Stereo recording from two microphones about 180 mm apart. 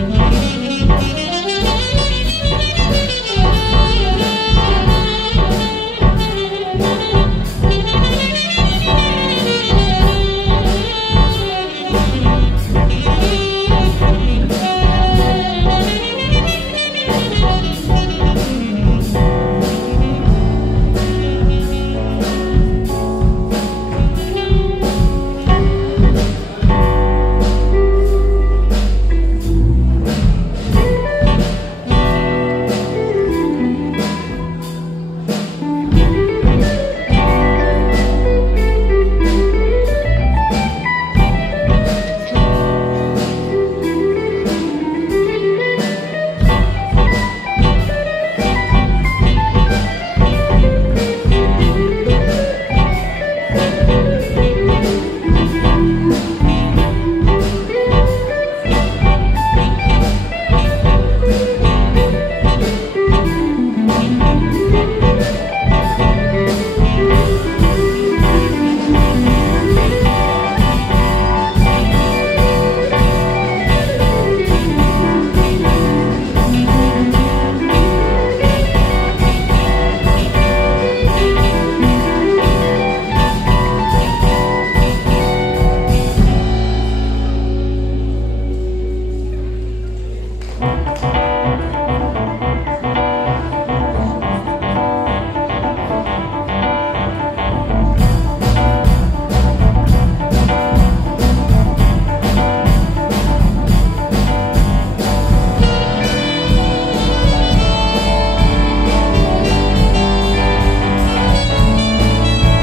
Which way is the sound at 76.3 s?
40° right (ahead or behind).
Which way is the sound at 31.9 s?
40° right (ahead or behind).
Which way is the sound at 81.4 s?
40° right (ahead or behind).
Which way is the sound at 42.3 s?
40° right (ahead or behind).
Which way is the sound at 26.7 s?
40° right (ahead or behind).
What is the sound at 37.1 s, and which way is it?
Music, 40° right (ahead or behind).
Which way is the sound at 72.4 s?
40° right (ahead or behind).